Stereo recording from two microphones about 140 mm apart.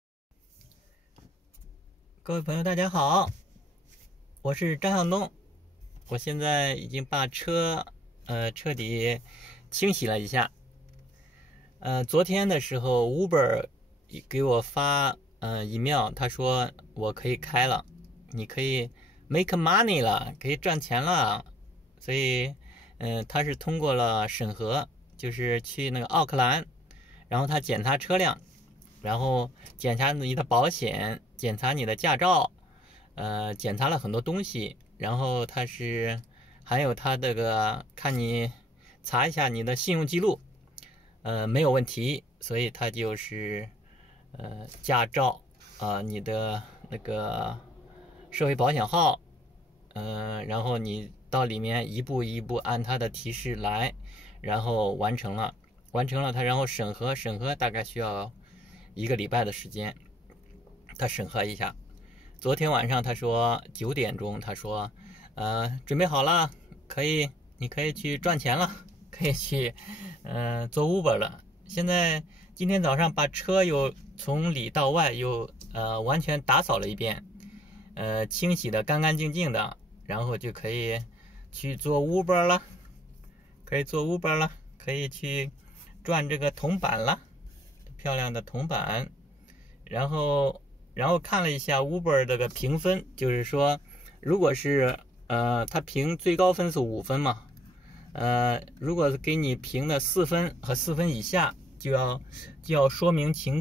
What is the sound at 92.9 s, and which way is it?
Speech, 70° left (ahead or behind).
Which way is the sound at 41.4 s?
5° right (ahead or behind).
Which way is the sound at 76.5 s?
10° right (ahead or behind).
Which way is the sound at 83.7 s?
5° right (ahead or behind).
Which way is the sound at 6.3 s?
10° right (ahead or behind).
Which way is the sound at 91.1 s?
10° right (ahead or behind).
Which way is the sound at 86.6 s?
35° left (ahead or behind).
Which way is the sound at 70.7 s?
10° right (ahead or behind).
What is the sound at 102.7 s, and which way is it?
Speech, 5° right (ahead or behind).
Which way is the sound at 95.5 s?
5° right (ahead or behind).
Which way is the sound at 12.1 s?
5° right (ahead or behind).